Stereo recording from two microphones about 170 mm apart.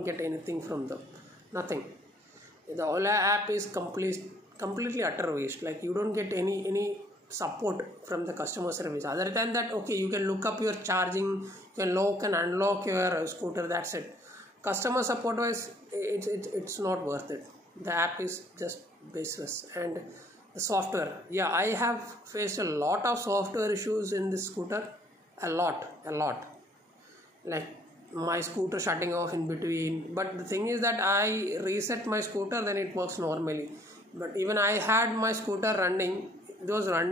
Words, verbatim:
get anything from them, nothing. The Ola app is complete completely utter waste. Like you don't get any any support from the customer service. Other than that, okay, you can look up your charging, you can lock and unlock your scooter, that's it. Customer support wise, it's it, it's not worth it. The app is just baseless. And the software, yeah, I have faced a lot of software issues in this scooter, a lot a lot like my scooter shutting off in between. But the thing is that I reset my scooter, then it works normally. But even I had my scooter running, it was running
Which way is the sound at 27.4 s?
15° right (ahead or behind).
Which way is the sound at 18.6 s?
15° right (ahead or behind).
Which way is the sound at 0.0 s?
15° right (ahead or behind).